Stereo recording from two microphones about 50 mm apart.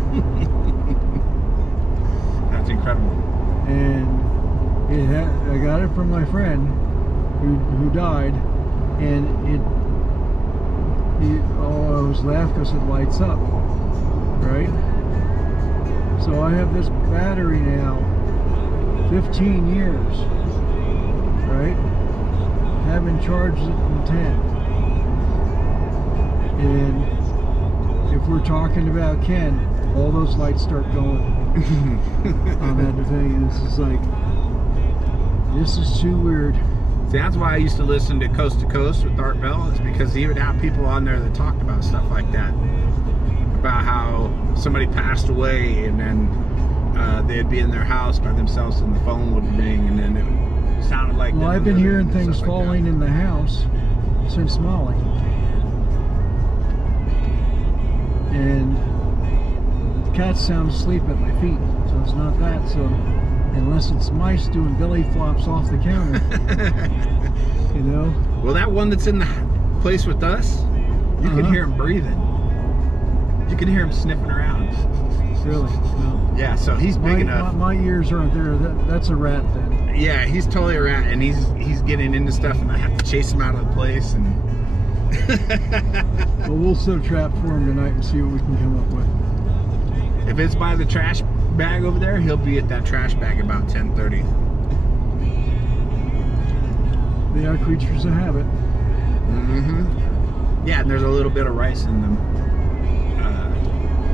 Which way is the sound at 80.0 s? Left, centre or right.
Centre.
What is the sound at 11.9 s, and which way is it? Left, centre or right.
Speech, centre.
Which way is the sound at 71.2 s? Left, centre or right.
Centre.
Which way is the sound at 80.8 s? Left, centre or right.
Left.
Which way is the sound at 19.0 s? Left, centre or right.
Left.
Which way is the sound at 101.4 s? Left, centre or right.
Left.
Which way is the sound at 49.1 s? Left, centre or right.
Left.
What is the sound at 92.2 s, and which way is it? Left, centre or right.
Speech, centre.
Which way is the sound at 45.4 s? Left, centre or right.
Centre.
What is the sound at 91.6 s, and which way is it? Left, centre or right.
Speech, left.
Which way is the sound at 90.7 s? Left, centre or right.
Centre.